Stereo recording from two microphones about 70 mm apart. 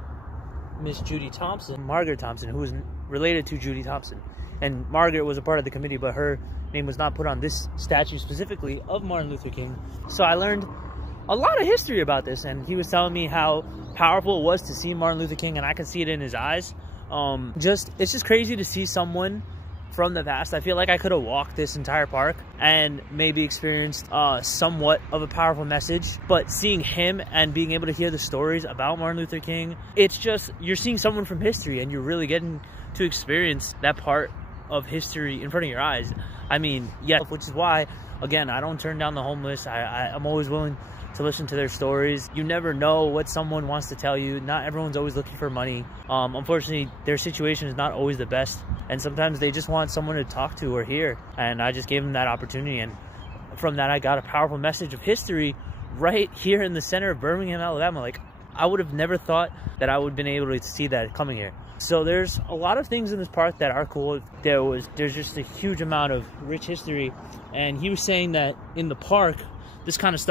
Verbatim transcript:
Miss Judy Thompson, Margaret Thompson, who was related to Judy Thompson. And Margaret was a part of the committee, but her name was not put on this statue specifically of Martin Luther King. So I learned a lot of history about this, and he was telling me how powerful it was to see Martin Luther King, and I could see it in his eyes. Um, just, it's just crazy to see someone from the past. I feel like I could have walked this entire park and maybe experienced uh, somewhat of a powerful message, but seeing him and being able to hear the stories about Martin Luther King, it's just, you're seeing someone from history and you're really getting to experience that part of history in front of your eyes. I mean, yeah, which is why, again, I don't turn down the homeless. I, I, I'm always willing to listen to their stories. You never know what someone wants to tell you. Not everyone's always looking for money. Um, unfortunately, their situation is not always the best, and sometimes they just want someone to talk to or hear, and I just gave them that opportunity, and from that I got a powerful message of history right here in the center of Birmingham, Alabama. Like, I would have never thought that I would have been able to see that coming here. So there's a lot of things in this park that are cool. There was there's just a huge amount of rich history, and he was saying that in the park, this kind of stuff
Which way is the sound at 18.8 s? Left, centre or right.
Left.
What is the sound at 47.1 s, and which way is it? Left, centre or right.
Speech, left.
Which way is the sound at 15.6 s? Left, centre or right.
Left.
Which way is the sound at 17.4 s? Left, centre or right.
Left.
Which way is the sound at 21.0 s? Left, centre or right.
Left.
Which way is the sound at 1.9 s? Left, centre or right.
Left.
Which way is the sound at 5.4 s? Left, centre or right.
Left.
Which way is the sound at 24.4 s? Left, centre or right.
Left.